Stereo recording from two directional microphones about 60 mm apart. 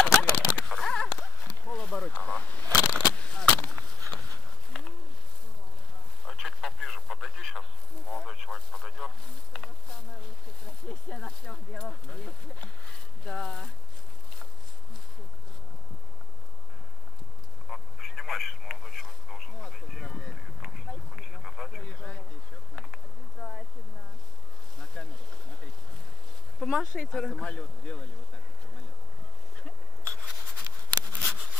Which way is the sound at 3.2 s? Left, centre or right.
Centre.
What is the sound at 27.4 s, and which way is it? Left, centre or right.
Speech, centre.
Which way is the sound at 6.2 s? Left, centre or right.
Centre.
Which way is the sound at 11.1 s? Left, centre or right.
Centre.